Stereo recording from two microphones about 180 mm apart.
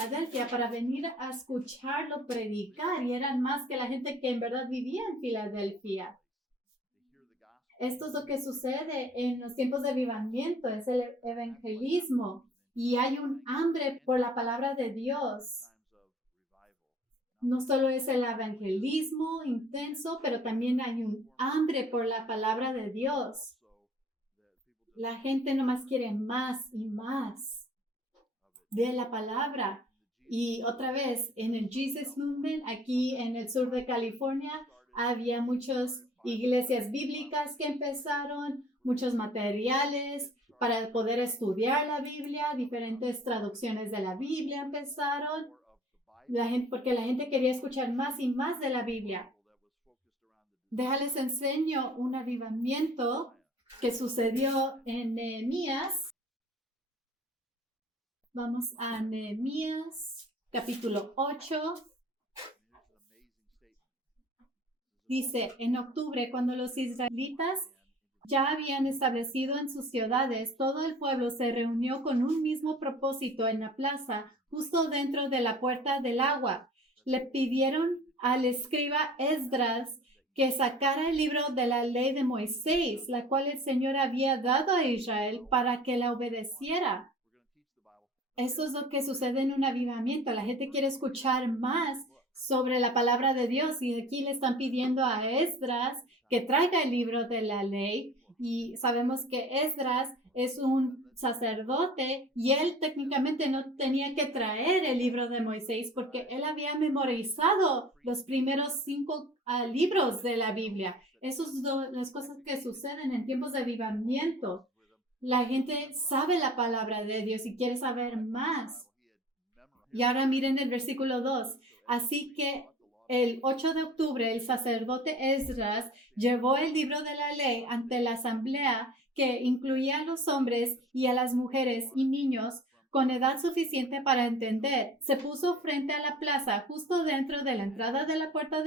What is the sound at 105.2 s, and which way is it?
A woman's voice, 40° right (ahead or behind).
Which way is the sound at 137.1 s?
35° right (ahead or behind).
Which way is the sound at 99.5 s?
35° right (ahead or behind).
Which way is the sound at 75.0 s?
35° right (ahead or behind).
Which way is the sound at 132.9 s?
35° right (ahead or behind).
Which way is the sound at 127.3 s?
35° right (ahead or behind).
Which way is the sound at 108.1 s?
35° right (ahead or behind).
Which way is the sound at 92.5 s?
35° right (ahead or behind).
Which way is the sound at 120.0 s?
35° right (ahead or behind).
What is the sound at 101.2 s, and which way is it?
A woman's voice, 35° right (ahead or behind).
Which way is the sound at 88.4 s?
35° right (ahead or behind).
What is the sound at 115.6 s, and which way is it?
A woman's voice, 35° right (ahead or behind).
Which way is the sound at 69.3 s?
30° right (ahead or behind).